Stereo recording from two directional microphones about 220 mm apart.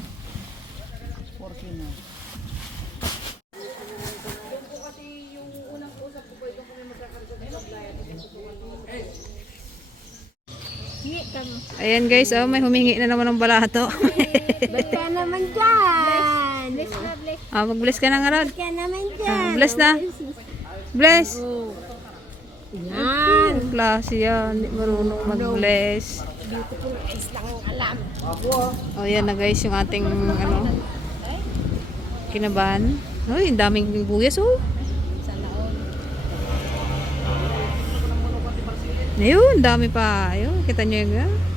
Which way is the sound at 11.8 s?
5° right (ahead or behind).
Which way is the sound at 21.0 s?
15° right (ahead or behind).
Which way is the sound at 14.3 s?
10° right (ahead or behind).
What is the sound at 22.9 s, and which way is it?
Speech, 10° right (ahead or behind).